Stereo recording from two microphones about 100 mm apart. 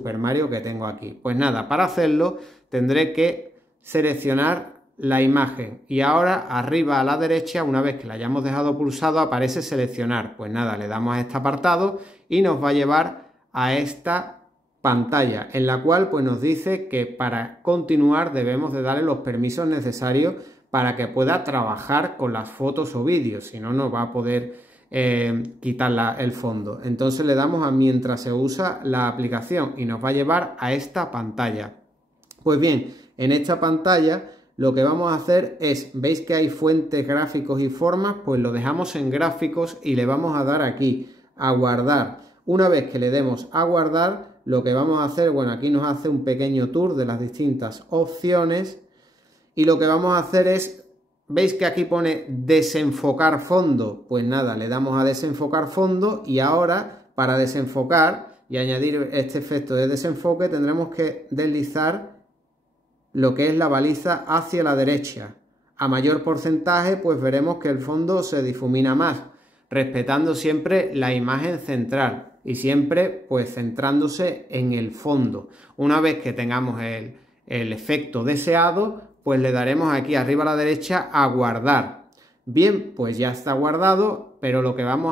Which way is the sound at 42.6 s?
40° right (ahead or behind).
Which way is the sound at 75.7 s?
5° right (ahead or behind).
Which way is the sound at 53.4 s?
40° right (ahead or behind).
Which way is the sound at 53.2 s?
20° right (ahead or behind).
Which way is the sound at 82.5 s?
35° right (ahead or behind).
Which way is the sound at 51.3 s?
5° right (ahead or behind).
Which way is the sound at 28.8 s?
20° right (ahead or behind).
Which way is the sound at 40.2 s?
30° right (ahead or behind).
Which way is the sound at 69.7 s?
10° right (ahead or behind).